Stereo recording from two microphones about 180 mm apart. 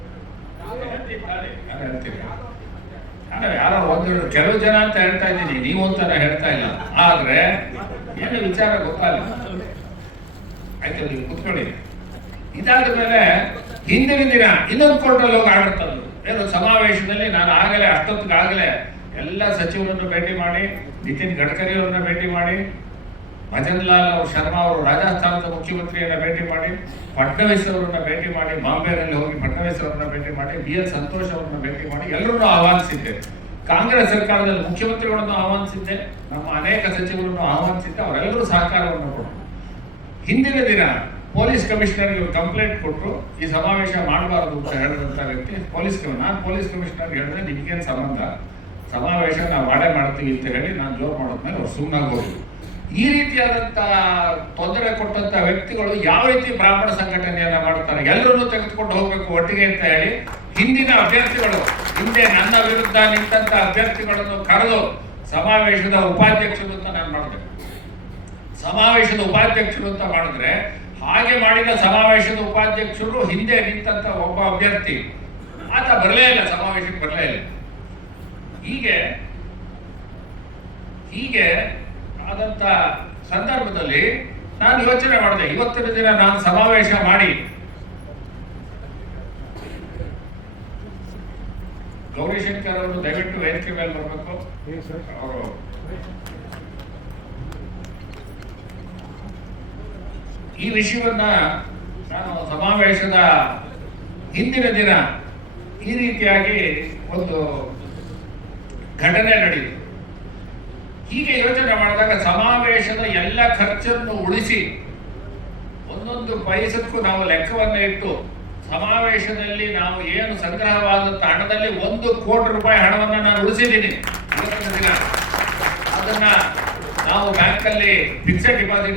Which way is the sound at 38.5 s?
45° left (ahead or behind).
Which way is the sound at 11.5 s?
50° left (ahead or behind).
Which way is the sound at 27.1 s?
45° left (ahead or behind).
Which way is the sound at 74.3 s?
45° left (ahead or behind).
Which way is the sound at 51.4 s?
45° left (ahead or behind).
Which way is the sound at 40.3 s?
45° left (ahead or behind).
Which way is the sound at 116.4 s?
45° left (ahead or behind).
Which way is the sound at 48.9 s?
45° left (ahead or behind).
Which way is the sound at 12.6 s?
45° left (ahead or behind).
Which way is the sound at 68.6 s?
45° left (ahead or behind).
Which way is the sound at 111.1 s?
45° left (ahead or behind).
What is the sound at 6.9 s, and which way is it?
A man's voice, 45° left (ahead or behind).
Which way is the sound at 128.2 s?
45° left (ahead or behind).